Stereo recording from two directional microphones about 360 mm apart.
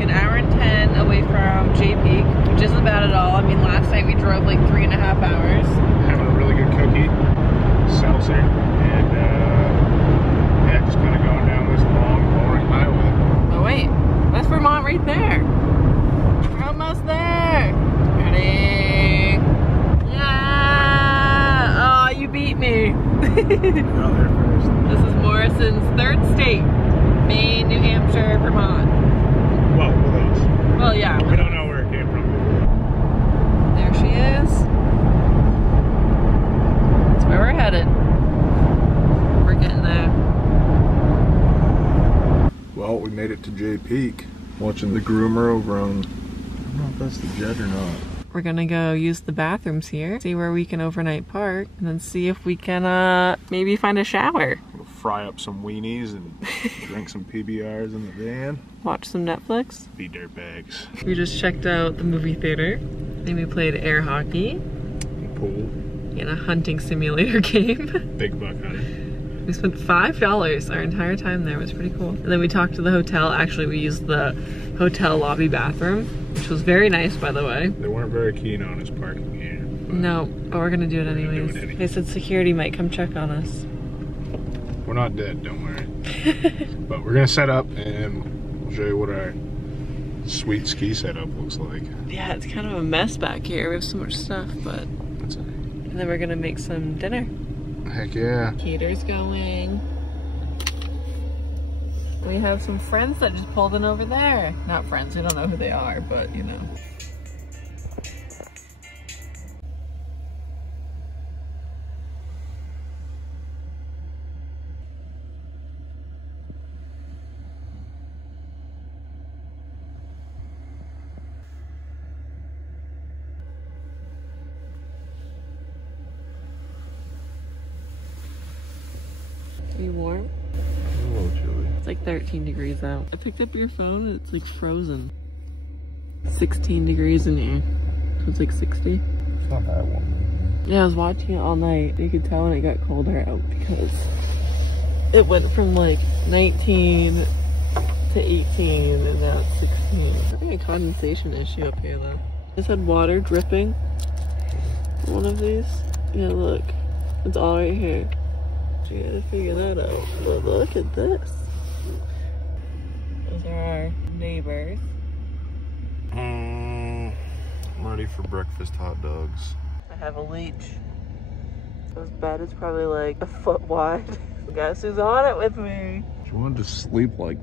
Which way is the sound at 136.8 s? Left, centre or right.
Centre.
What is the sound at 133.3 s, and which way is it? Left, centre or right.
Speech, centre.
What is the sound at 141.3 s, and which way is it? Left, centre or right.
Speech, right.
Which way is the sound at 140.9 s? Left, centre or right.
Centre.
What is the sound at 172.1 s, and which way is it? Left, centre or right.
Speech, centre.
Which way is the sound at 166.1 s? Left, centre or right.
Centre.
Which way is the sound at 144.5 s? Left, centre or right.
Centre.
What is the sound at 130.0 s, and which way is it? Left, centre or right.
Vehicle, centre.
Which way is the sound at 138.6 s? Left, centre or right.
Centre.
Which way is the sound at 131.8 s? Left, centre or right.
Centre.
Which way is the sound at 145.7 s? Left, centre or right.
Centre.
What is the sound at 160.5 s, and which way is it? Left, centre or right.
Speech, centre.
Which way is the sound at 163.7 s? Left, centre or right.
Centre.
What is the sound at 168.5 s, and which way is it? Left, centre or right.
Speech, centre.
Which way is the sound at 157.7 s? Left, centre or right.
Centre.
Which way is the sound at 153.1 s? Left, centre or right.
Centre.